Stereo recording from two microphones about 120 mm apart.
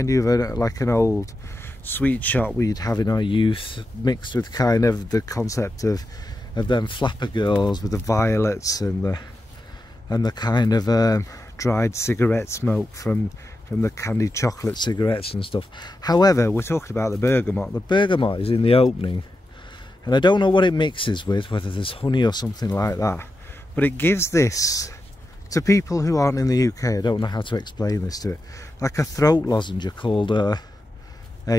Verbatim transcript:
of a, like an old sweet shop we'd have in our youth, mixed with kind of the concept of of them flapper girls with the violets and the and the kind of um, dried cigarette smoke from from the candied chocolate cigarettes and stuff. However, we're talking about the bergamot. The bergamot is in the opening, and I don't know what it mixes with, whether there's honey or something like that, but it gives this, to people who aren't in the U K, I don't know how to explain this to it, like a throat lozenge called uh,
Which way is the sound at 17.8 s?
45° left (ahead or behind).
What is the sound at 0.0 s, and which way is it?
Speech, 25° left (ahead or behind).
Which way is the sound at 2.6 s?
30° left (ahead or behind).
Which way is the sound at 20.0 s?
40° left (ahead or behind).